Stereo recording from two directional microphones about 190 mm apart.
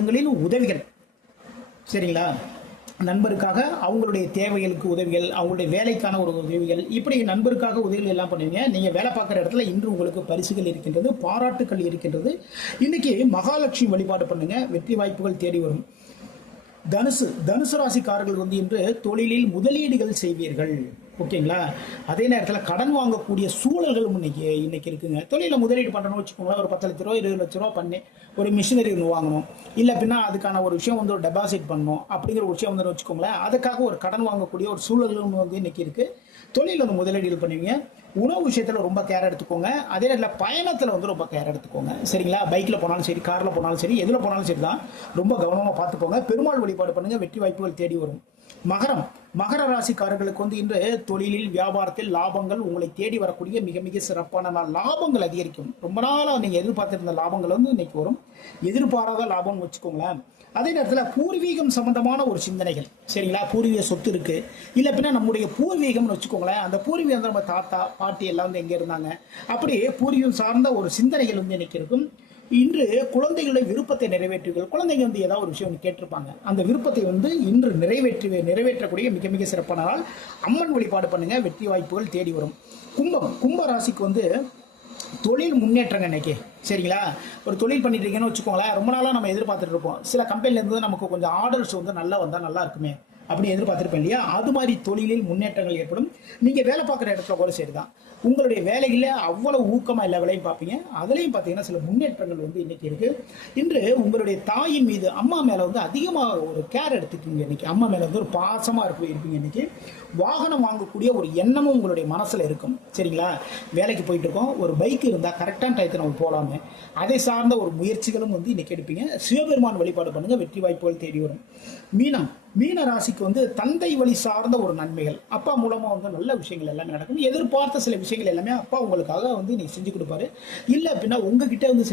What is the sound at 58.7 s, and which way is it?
Speech, 40° left (ahead or behind).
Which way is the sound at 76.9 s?
50° left (ahead or behind).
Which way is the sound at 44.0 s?
45° left (ahead or behind).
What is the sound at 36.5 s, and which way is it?
Speech, 50° left (ahead or behind).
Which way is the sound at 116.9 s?
40° left (ahead or behind).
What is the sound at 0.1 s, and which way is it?
Speech, 45° left (ahead or behind).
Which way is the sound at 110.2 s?
50° left (ahead or behind).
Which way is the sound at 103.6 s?
45° left (ahead or behind).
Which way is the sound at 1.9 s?
45° left (ahead or behind).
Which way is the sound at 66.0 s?
40° left (ahead or behind).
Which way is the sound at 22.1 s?
45° left (ahead or behind).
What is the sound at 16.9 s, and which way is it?
Speech, 50° left (ahead or behind).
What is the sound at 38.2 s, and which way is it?
Speech, 50° left (ahead or behind).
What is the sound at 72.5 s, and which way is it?
A woman's voice, 45° left (ahead or behind).